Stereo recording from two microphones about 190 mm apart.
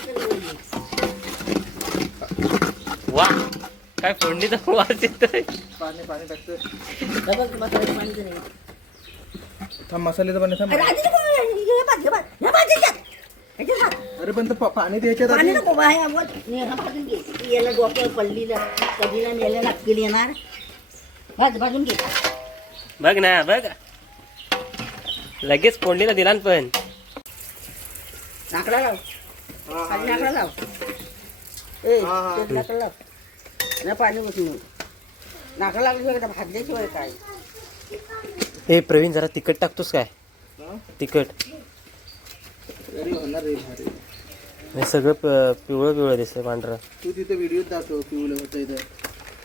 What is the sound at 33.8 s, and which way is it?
Speech, 45° left (ahead or behind).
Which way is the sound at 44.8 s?
15° left (ahead or behind).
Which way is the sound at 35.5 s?
45° left (ahead or behind).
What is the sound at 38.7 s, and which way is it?
Speech, 15° left (ahead or behind).